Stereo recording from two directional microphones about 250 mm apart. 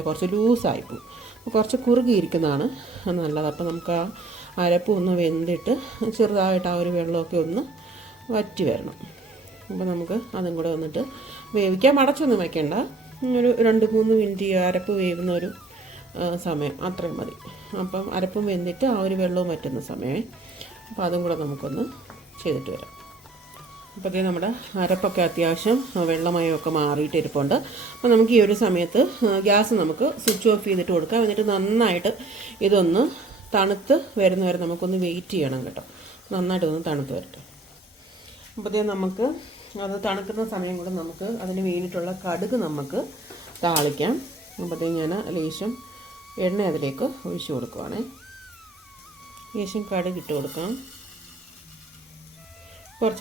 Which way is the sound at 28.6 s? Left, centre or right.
Right.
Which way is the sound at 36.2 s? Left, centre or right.
Right.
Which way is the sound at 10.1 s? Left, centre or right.
Right.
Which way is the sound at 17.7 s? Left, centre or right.
Right.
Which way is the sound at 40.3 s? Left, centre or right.
Centre.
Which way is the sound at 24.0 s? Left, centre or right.
Right.